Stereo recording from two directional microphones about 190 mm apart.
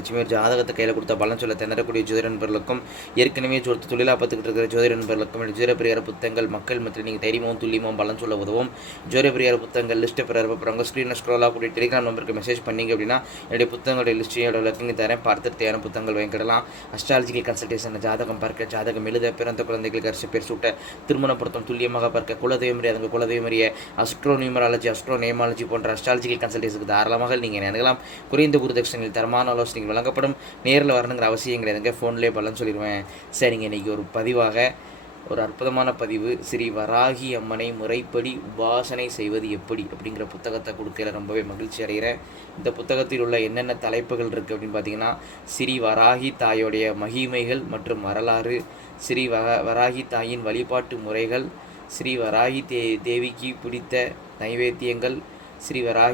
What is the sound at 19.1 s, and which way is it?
A man's voice, 50° right (ahead or behind).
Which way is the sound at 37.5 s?
50° right (ahead or behind).